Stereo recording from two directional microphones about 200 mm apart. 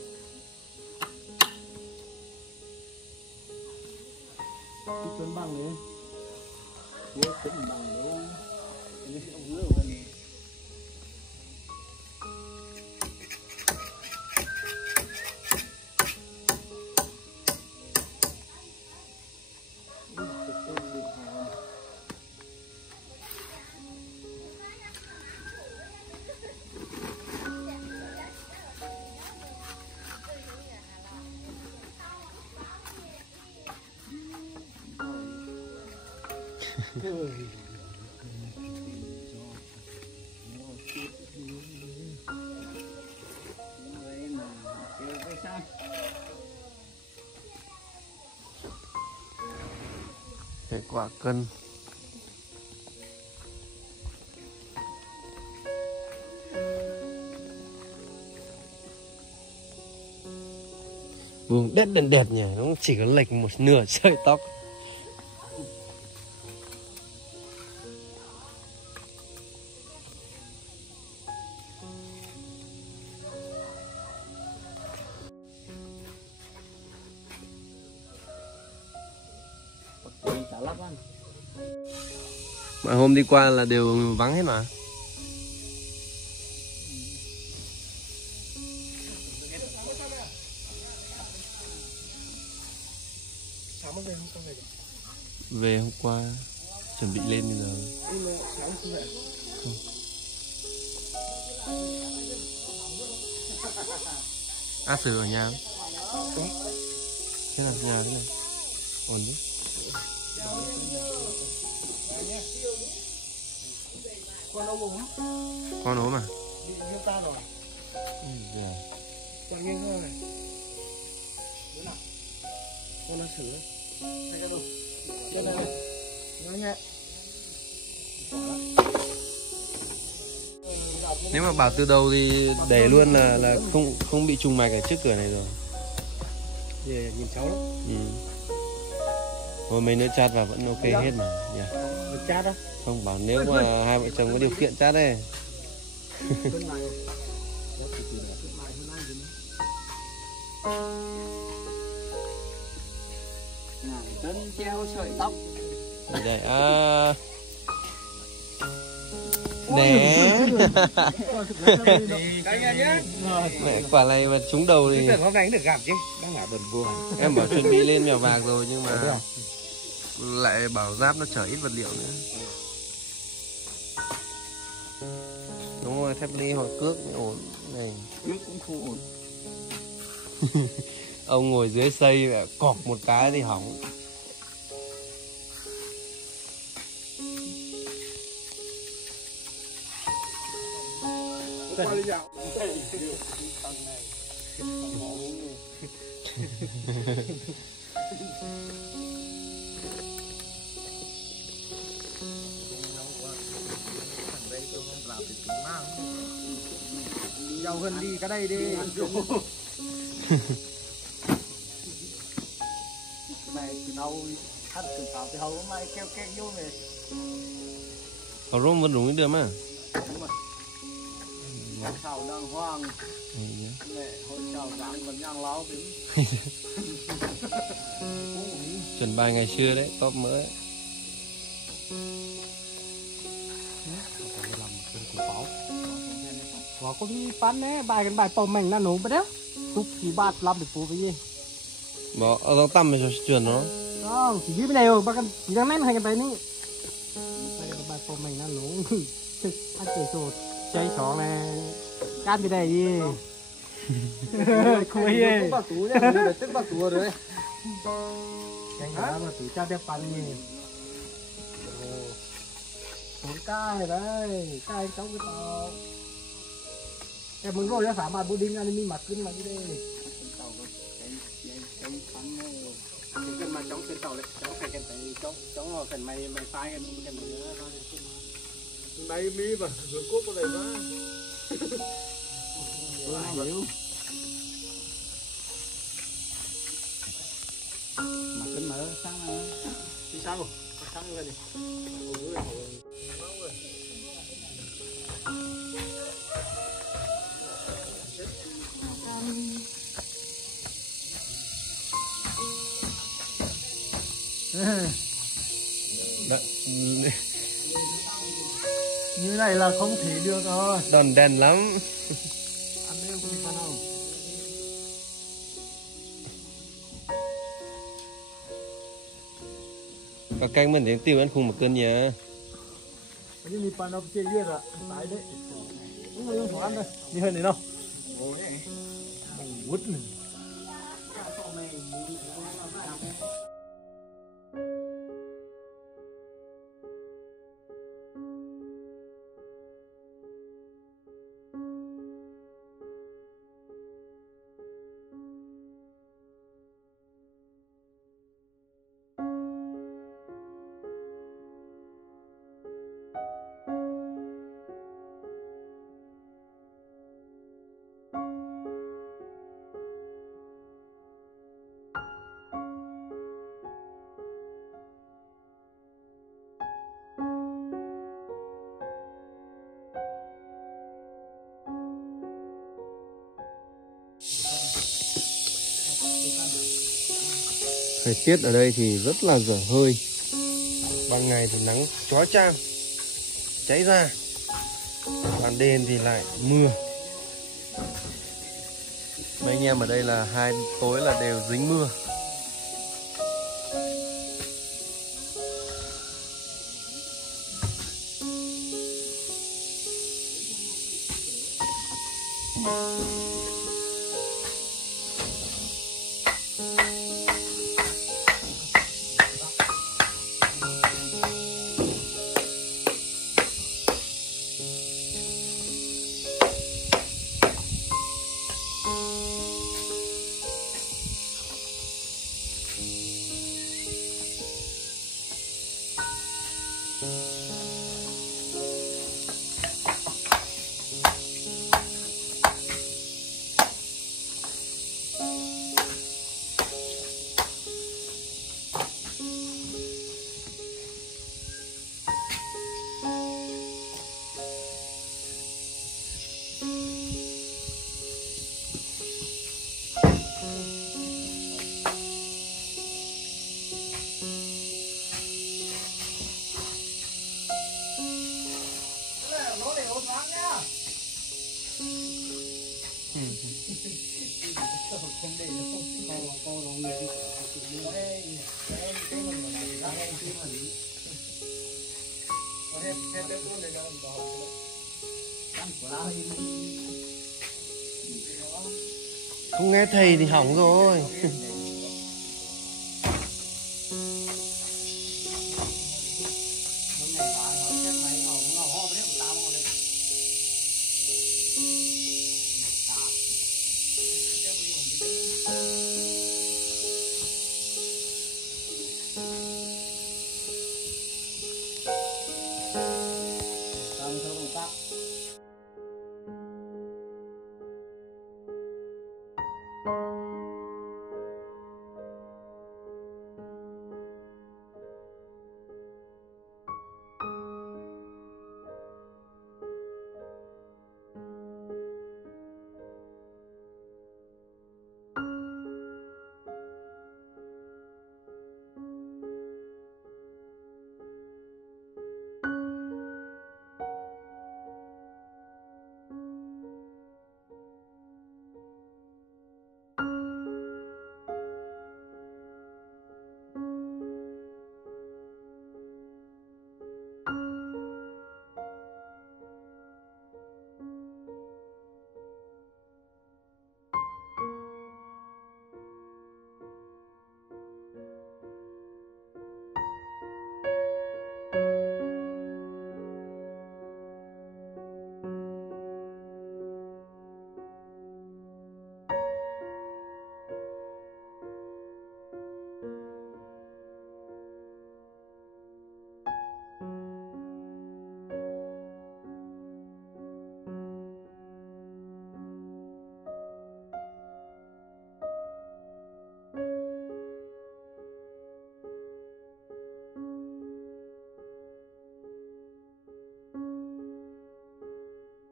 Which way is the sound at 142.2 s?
45° right (ahead or behind).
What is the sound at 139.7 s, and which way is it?
Speech, 40° right (ahead or behind).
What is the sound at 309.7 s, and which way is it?
Speech, 5° right (ahead or behind).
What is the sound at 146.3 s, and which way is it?
Speech, 45° right (ahead or behind).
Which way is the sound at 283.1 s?
Centre (ahead or behind).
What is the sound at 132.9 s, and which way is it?
Speech, 45° right (ahead or behind).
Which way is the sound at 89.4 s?
40° right (ahead or behind).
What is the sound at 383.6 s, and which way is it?
Speech, 45° right (ahead or behind).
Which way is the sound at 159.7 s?
25° right (ahead or behind).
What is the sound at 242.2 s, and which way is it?
Speech, 35° right (ahead or behind).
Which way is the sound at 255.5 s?
5° right (ahead or behind).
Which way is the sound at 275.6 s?
10° right (ahead or behind).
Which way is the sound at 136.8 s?
45° right (ahead or behind).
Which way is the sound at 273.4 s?
5° left (ahead or behind).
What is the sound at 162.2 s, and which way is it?
Speech, 50° right (ahead or behind).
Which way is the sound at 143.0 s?
40° right (ahead or behind).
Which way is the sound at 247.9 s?
20° right (ahead or behind).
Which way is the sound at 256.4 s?
10° right (ahead or behind).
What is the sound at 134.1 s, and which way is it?
Speech, 30° right (ahead or behind).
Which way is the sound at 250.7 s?
20° right (ahead or behind).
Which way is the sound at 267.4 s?
5° left (ahead or behind).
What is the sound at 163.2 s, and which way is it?
Speech, 35° right (ahead or behind).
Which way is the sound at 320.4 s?
35° right (ahead or behind).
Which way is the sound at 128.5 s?
25° right (ahead or behind).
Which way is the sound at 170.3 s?
20° right (ahead or behind).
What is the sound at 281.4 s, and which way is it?
Music, 5° left (ahead or behind).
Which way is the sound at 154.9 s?
5° right (ahead or behind).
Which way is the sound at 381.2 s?
50° right (ahead or behind).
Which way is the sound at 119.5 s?
50° right (ahead or behind).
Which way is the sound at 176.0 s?
15° right (ahead or behind).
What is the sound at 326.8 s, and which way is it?
Speech, 10° right (ahead or behind).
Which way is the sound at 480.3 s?
50° right (ahead or behind).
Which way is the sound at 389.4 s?
25° right (ahead or behind).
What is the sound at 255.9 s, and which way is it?
Speech, 5° left (ahead or behind).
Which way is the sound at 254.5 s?
15° left (ahead or behind).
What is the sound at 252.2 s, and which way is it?
Speech, 5° right (ahead or behind).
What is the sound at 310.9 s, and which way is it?
Speech, 45° right (ahead or behind).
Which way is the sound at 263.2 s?
5° right (ahead or behind).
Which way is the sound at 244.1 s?
20° right (ahead or behind).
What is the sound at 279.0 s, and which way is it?
Speech, 10° left (ahead or behind).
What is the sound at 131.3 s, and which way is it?
Speech, 15° right (ahead or behind).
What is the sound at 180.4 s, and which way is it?
Speech, 25° right (ahead or behind).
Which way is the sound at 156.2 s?
30° right (ahead or behind).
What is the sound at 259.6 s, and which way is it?
Speech, centre (ahead or behind).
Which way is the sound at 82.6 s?
Centre (ahead or behind).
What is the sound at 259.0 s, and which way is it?
Speech, 10° right (ahead or behind).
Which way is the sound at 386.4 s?
50° right (ahead or behind).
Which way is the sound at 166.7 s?
35° right (ahead or behind).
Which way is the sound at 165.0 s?
50° right (ahead or behind).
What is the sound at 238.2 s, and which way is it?
Speech, 25° right (ahead or behind).